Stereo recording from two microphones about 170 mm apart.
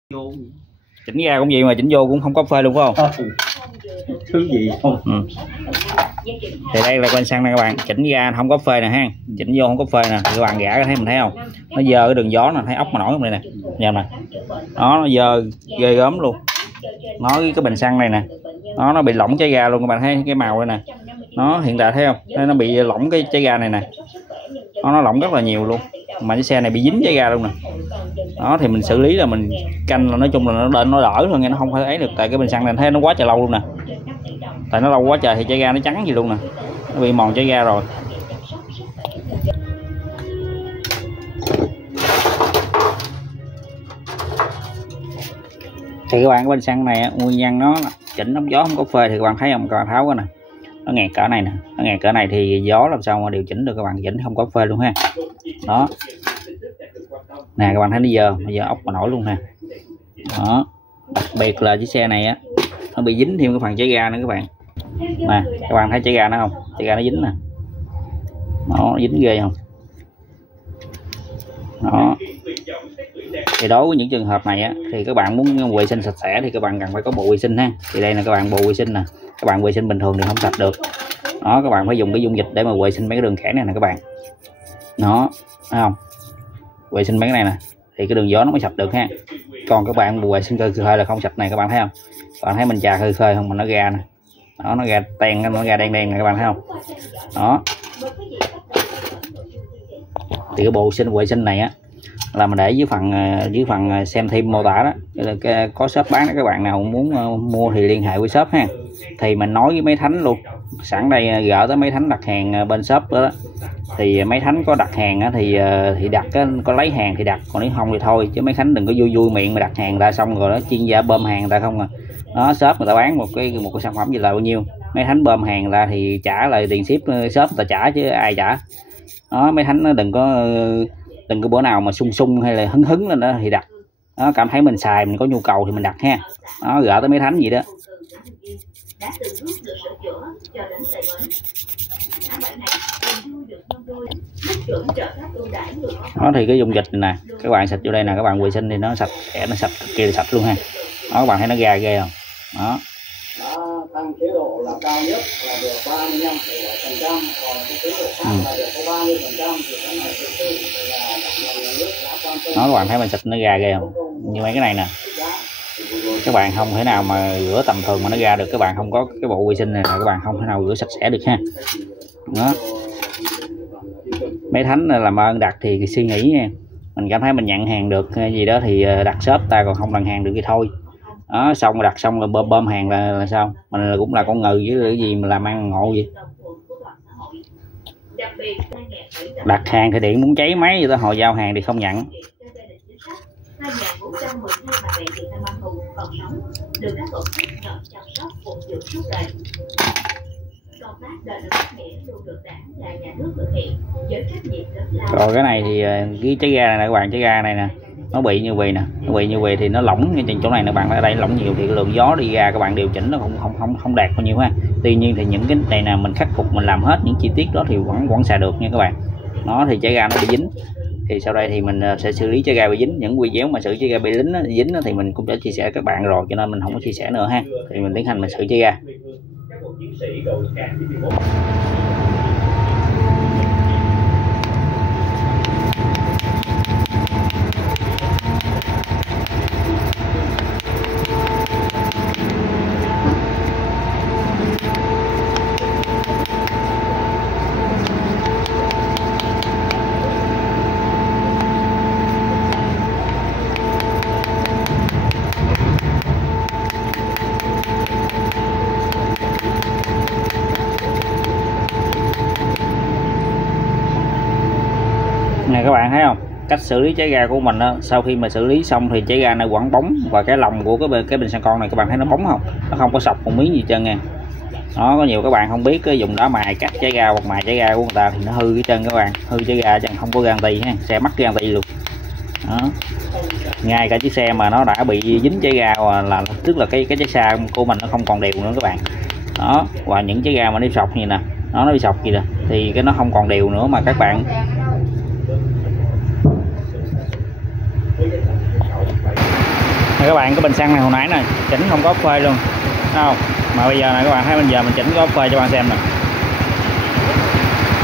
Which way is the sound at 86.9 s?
10° right (ahead or behind).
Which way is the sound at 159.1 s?
40° right (ahead or behind).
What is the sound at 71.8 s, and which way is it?
Speech, 10° right (ahead or behind).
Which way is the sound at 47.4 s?
25° right (ahead or behind).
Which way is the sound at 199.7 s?
15° right (ahead or behind).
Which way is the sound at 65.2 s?
10° right (ahead or behind).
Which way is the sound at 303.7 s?
10° right (ahead or behind).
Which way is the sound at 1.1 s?
5° right (ahead or behind).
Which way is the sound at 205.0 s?
20° right (ahead or behind).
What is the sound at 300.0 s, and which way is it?
Speech, 10° right (ahead or behind).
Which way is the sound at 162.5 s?
5° right (ahead or behind).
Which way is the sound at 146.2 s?
10° right (ahead or behind).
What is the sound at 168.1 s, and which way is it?
Speech, centre (ahead or behind).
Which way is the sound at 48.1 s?
10° right (ahead or behind).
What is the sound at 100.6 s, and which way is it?
Speech, 10° right (ahead or behind).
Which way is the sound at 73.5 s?
20° right (ahead or behind).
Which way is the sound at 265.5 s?
15° right (ahead or behind).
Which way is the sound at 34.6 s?
5° right (ahead or behind).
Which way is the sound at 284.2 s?
10° right (ahead or behind).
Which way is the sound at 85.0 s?
15° right (ahead or behind).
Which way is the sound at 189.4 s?
10° right (ahead or behind).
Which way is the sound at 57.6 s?
5° right (ahead or behind).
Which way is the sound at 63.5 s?
5° left (ahead or behind).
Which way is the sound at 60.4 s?
25° right (ahead or behind).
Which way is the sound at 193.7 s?
30° right (ahead or behind).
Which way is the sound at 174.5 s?
15° right (ahead or behind).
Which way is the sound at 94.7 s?
15° right (ahead or behind).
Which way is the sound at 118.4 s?
15° right (ahead or behind).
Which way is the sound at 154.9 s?
35° right (ahead or behind).